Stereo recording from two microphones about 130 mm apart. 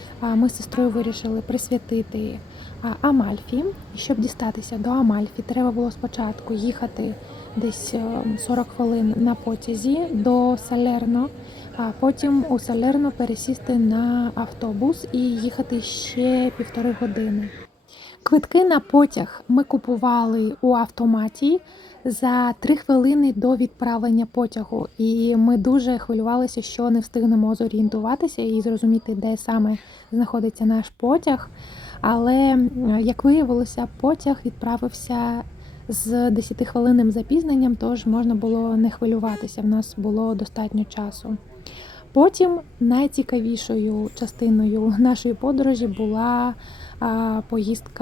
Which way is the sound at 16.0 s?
35° left (ahead or behind).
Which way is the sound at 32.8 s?
35° left (ahead or behind).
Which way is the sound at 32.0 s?
35° left (ahead or behind).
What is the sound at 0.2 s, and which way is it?
Speech, 35° left (ahead or behind).